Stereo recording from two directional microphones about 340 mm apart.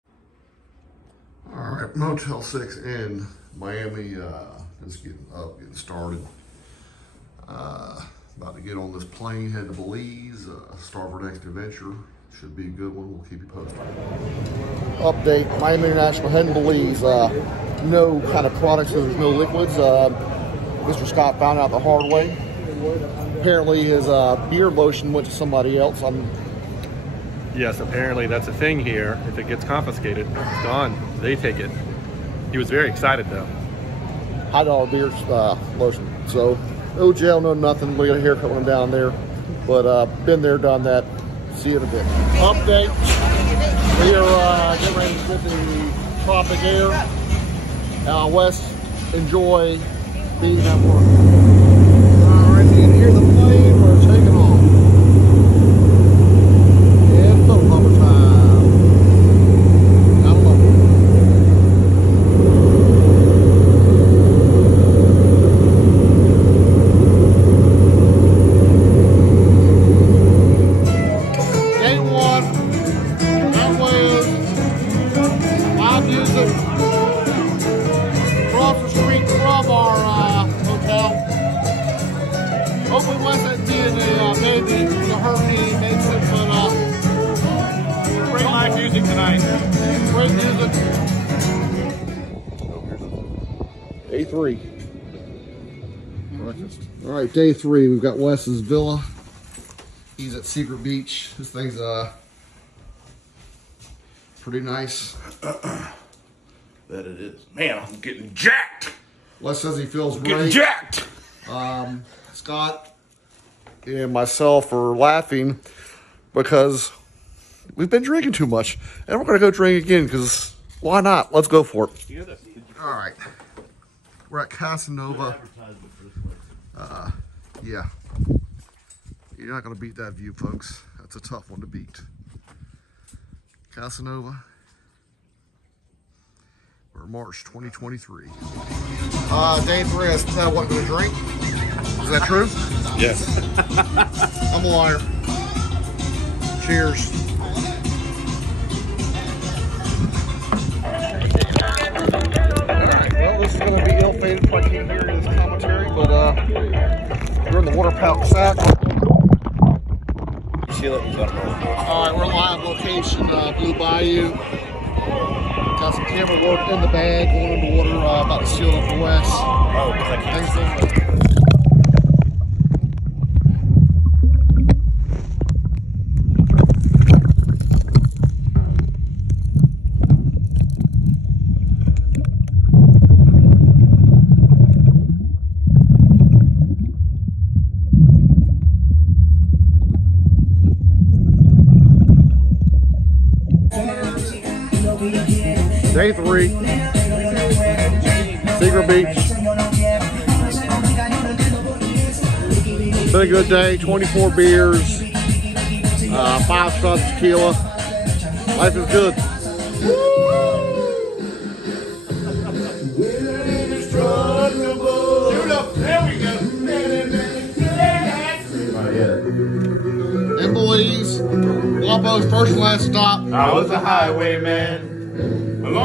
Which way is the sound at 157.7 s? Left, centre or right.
Centre.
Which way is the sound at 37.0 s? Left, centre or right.
Centre.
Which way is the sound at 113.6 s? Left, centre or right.
Centre.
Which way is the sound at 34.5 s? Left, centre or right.
Centre.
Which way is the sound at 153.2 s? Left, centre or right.
Left.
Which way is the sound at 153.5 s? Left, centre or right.
Left.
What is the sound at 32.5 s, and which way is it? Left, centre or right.
Speech, centre.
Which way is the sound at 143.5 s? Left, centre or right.
Centre.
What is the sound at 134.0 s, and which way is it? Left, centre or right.
Speech, centre.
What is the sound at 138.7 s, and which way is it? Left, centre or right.
Speech, centre.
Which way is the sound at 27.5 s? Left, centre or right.
Centre.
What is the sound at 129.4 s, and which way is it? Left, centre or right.
Speech, centre.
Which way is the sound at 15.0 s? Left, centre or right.
Centre.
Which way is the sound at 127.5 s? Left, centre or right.
Centre.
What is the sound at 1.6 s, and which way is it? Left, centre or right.
Speech, centre.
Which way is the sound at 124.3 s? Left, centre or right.
Centre.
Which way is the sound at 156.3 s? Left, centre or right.
Centre.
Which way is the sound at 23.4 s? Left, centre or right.
Centre.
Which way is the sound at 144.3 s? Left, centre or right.
Centre.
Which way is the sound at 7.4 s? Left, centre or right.
Centre.